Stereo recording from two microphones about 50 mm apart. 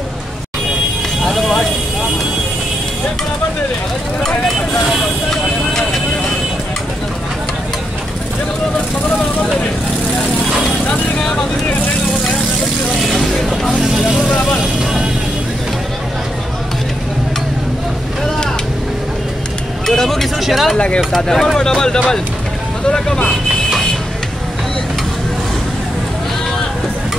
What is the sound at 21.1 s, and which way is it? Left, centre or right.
Speech, centre.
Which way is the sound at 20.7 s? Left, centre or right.
Left.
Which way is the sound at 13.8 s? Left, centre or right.
Centre.